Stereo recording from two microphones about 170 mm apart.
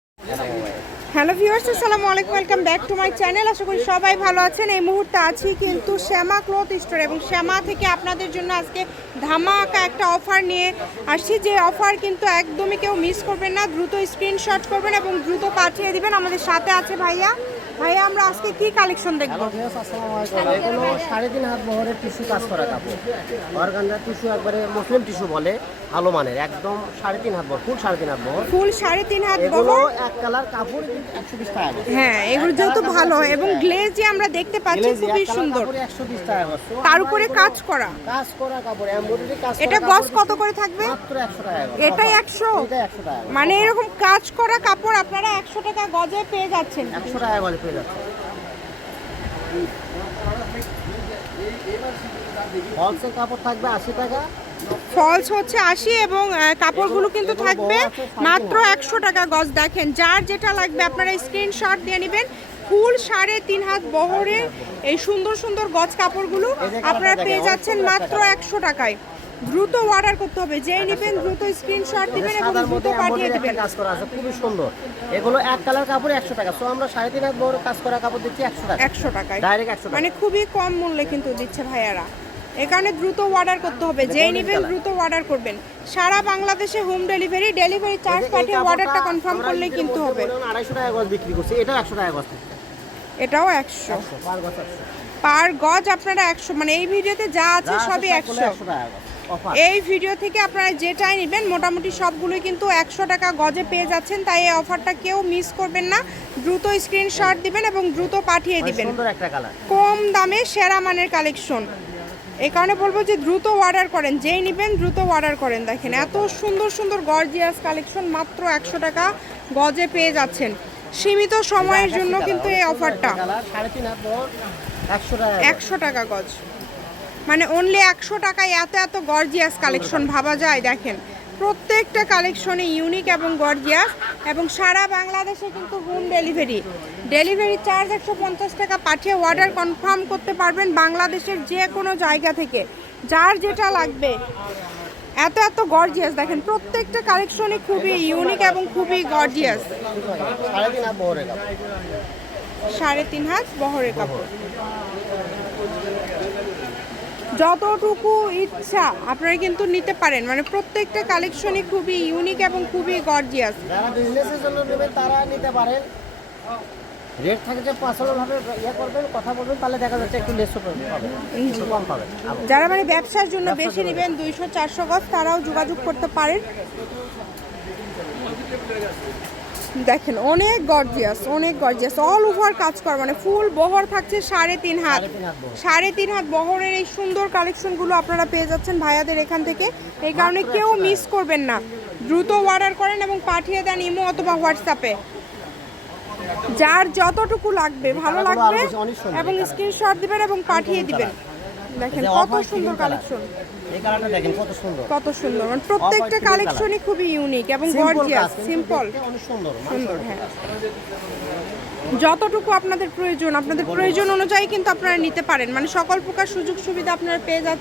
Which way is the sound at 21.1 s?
10° right (ahead or behind).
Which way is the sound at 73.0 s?
5° left (ahead or behind).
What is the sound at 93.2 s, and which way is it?
Speech, 5° right (ahead or behind).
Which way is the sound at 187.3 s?
15° right (ahead or behind).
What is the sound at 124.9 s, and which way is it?
Speech, 25° left (ahead or behind).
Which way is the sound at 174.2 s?
Centre (ahead or behind).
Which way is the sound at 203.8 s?
40° left (ahead or behind).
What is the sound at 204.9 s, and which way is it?
Speech, 15° right (ahead or behind).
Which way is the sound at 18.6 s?
10° right (ahead or behind).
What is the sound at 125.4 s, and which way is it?
Speech, 5° left (ahead or behind).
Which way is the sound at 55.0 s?
Centre (ahead or behind).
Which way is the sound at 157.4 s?
15° right (ahead or behind).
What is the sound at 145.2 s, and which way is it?
Speech, centre (ahead or behind).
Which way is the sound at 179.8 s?
20° right (ahead or behind).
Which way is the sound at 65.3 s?
5° left (ahead or behind).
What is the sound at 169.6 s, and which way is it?
Speech, 10° left (ahead or behind).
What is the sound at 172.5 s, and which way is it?
A woman's voice, 15° right (ahead or behind).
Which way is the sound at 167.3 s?
25° left (ahead or behind).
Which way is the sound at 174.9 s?
15° right (ahead or behind).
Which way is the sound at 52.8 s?
25° right (ahead or behind).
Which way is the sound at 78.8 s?
10° left (ahead or behind).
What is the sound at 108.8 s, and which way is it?
Speech, 10° left (ahead or behind).